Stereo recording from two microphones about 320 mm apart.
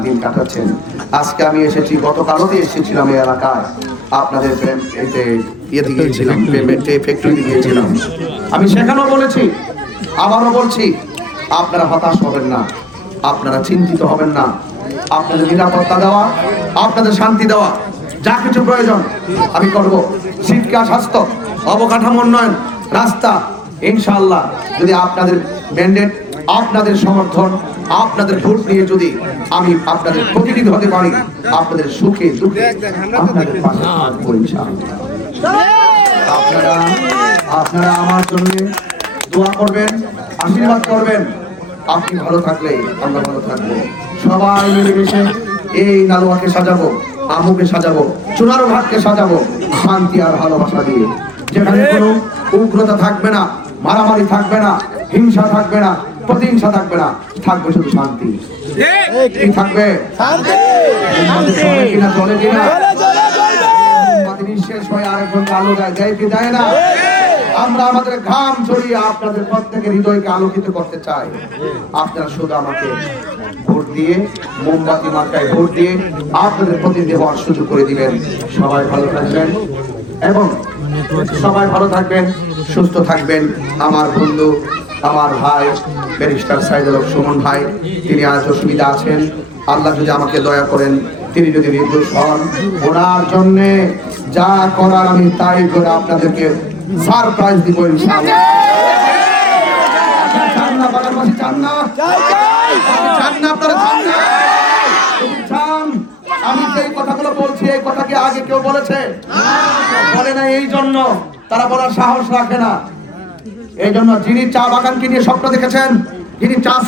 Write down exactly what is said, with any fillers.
দিন কাটাচ্ছেন। আজকে আমি এসেছি, গতকালও এসেছিলাম এই এলাকায়, আপনাদের ইয়েতে গিয়েছিলাম, ফ্যাক্টরিতে গিয়েছিলাম। আমি সেখানেও বলেছি, আবারও বলছি, আপনারা হতাশ হবেন না, আপনারা চিন্তিত হবেন না। আপনাদের নিরাপত্তা দেওয়া, আপনাদের শান্তি দেওয়া, যা কিছু প্রয়োজন আমি করব। শিক্ষা, স্বাস্থ্য, অবকাঠামো উন্নয়ন, রাস্তা, ইনশাআল্লাহ যদি আপনাদের ম্যান্ডেট, আপনাদের সমর্থন, আপনাদের ভোট নিয়ে যদি আমি আপনাদের প্রতিনিধি হতে পারি, আপনাদের সুখে দুঃখে আপনাদের পাশে থাকবো ইনশাআল্লাহ। আপনারা আপনারা আমার জন্য দোয়া করবেন, আশীর্বাদ করবেন। আপনি ভালো থাকলে আমরা ভালো থাকবো। সবাই মিলেমিশে এই নালুয়াকে সাজাবো, আমুকে সাজাবো, চুনারো ঘাটকে সাজাবো শান্তি আর ভালোবাসা দিয়ে। যেখানে কোনো উগ্রতা থাকবে না, মারামারি থাকবে না, হিংসা থাকবে না, প্রতিহিংসা থাকবে না, থাকবে শুধু শান্তি। কি থাকবে? শান্তি। কিনা চলে কিনা শেষ হয়ে আরেকজন আলো দেয়, দেয় কি দেয় না? আমরা আমাদের ঘাম ছড়িয়ে আপনাদের প্রত্যেকের হৃদয়কে আলোকিত করতে চাই। আপনারা শুধু আমাকে ভোট দিয়ে, মোমবাতি মার্কায় ভোট দিয়ে আপনাদের প্রতিনিধি হওয়ার সুযোগ করে দিবেন। সবাই ভালো থাকবেন এবং সবাই ভালো থাকবেন, সুস্থ থাকবেন। আমার বন্ধু, আমার ভাই ব্যারিস্টার সাইদুল হক সুমন ভাই, তিনি আজ অসুবিধা আছেন। আল্লাহ যদি আমাকে দয়া করেন, তিনি যদি নির্দোষ হন, ওনার জন্যে যা করার আমি তাই করে আপনাদেরকে সারপ্রাইজ দিব ইনশাআল্লাহ। চান না বাগানবাসী? চান না? চান না আপনারা? চান না? চান? আমি যে কথাগুলো বলছি, এই কথা কি আগে কেউ বলেছে? বলে না। এই জন্য তারা বলার সাহস রাখে না। এই জন্য যিনি চা বাগানকে নিয়ে স্বপ্ন দেখেছেন, যিনি চা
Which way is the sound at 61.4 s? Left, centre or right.
Centre.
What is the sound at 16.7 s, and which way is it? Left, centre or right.
Speech, centre.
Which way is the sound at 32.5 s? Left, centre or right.
Left.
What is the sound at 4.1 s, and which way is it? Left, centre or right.
Speech, centre.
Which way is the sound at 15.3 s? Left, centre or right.
Left.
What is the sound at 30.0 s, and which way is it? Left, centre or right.
A man's voice, left.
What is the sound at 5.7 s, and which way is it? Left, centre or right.
Speech, centre.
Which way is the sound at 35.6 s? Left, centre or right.
Centre.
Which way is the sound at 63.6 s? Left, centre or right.
Centre.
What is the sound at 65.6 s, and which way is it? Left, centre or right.
A man's voice, centre.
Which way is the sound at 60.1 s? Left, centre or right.
Centre.